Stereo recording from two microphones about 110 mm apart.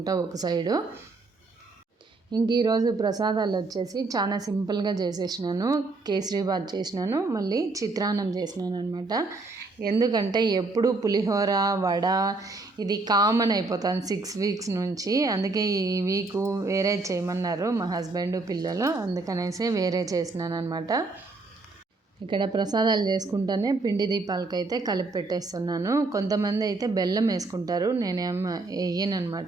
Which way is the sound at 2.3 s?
40° right (ahead or behind).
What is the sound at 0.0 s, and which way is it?
A woman's voice, 35° right (ahead or behind).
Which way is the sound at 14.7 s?
30° right (ahead or behind).